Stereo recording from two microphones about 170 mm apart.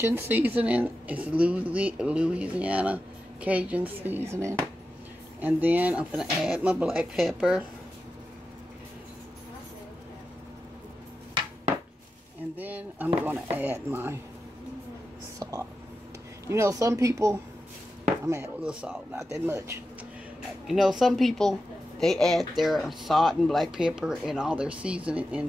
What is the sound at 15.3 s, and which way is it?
Speech, 20° right (ahead or behind).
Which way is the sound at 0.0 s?
10° right (ahead or behind).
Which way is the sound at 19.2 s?
15° right (ahead or behind).